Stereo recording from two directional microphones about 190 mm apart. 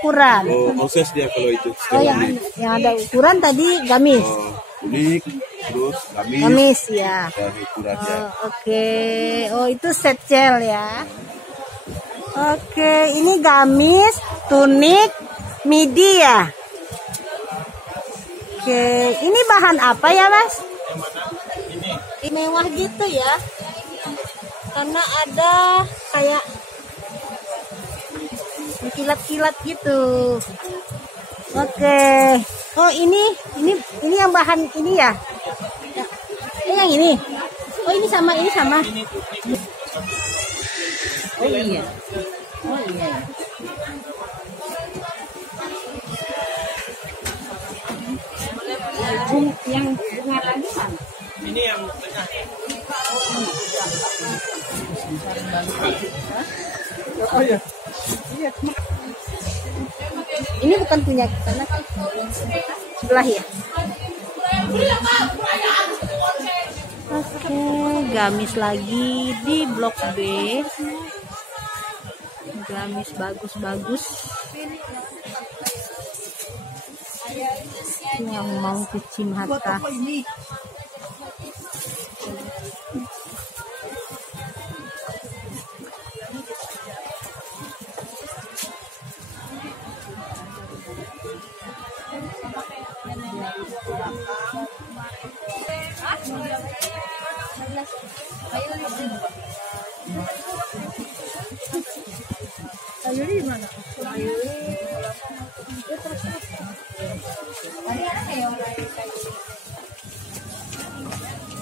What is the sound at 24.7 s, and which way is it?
Speech, 25° left (ahead or behind).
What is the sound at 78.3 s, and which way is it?
Speech, 15° left (ahead or behind).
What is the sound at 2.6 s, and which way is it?
A woman's voice, 15° left (ahead or behind).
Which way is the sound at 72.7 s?
5° left (ahead or behind).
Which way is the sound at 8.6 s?
5° left (ahead or behind).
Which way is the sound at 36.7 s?
20° left (ahead or behind).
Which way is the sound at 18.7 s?
10° left (ahead or behind).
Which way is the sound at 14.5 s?
Centre (ahead or behind).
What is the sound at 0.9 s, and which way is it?
Speech, 55° left (ahead or behind).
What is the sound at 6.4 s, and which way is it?
Speech, 15° left (ahead or behind).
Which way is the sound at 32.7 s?
35° left (ahead or behind).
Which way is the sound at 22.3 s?
25° left (ahead or behind).